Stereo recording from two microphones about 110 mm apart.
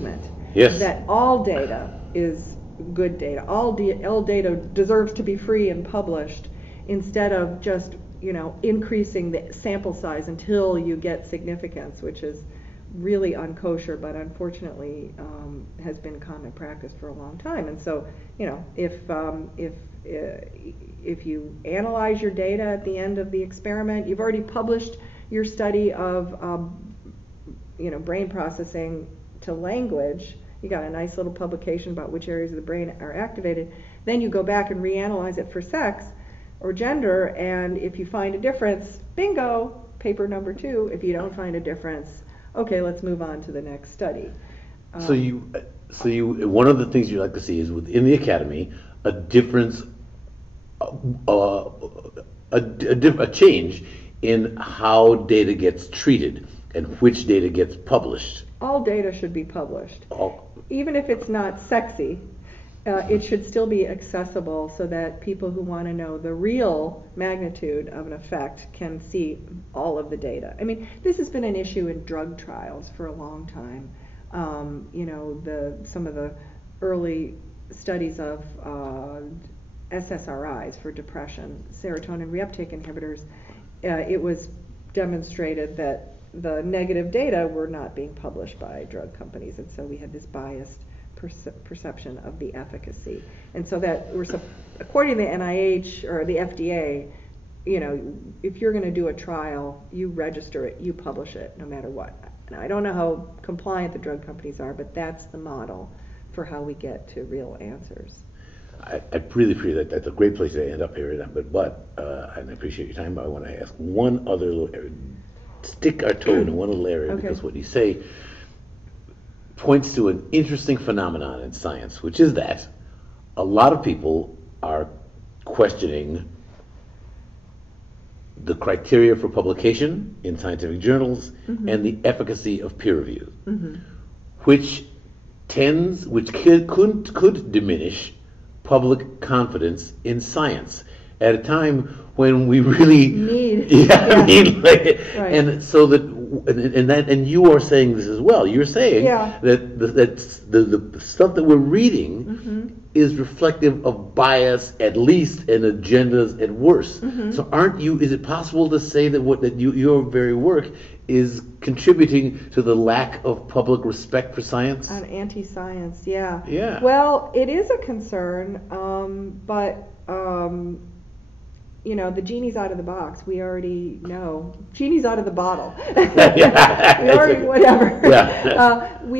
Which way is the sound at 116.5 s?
10° right (ahead or behind).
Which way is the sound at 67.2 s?
15° left (ahead or behind).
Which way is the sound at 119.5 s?
15° right (ahead or behind).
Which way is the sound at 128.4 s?
15° right (ahead or behind).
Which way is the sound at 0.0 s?
20° left (ahead or behind).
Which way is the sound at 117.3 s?
10° right (ahead or behind).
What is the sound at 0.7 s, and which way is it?
A man's voice, 15° left (ahead or behind).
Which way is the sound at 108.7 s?
15° right (ahead or behind).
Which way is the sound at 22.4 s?
15° left (ahead or behind).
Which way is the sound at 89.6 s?
15° left (ahead or behind).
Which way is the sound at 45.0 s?
10° right (ahead or behind).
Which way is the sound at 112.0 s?
10° right (ahead or behind).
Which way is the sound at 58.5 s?
15° left (ahead or behind).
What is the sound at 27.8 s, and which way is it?
A woman's voice, 20° left (ahead or behind).